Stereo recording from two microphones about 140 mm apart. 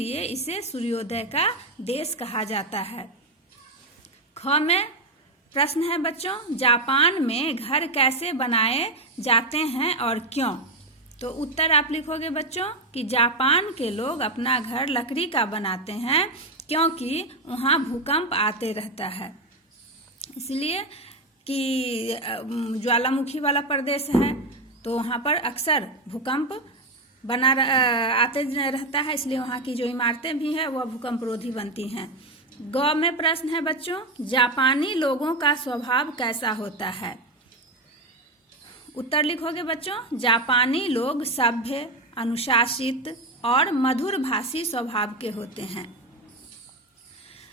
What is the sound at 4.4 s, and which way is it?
A woman's voice, 50° left (ahead or behind).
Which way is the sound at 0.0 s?
45° left (ahead or behind).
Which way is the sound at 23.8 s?
45° left (ahead or behind).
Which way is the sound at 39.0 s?
40° left (ahead or behind).